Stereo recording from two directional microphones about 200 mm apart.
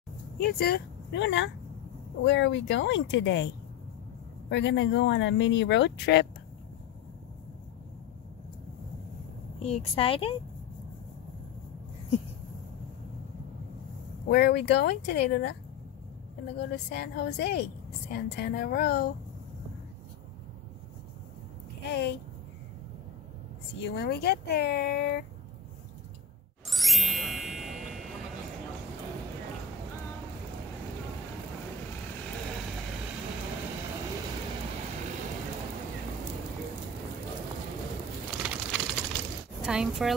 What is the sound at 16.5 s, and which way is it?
A woman's voice, 55° left (ahead or behind).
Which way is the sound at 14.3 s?
55° left (ahead or behind).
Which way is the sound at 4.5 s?
60° left (ahead or behind).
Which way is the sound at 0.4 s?
50° left (ahead or behind).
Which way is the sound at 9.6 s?
30° left (ahead or behind).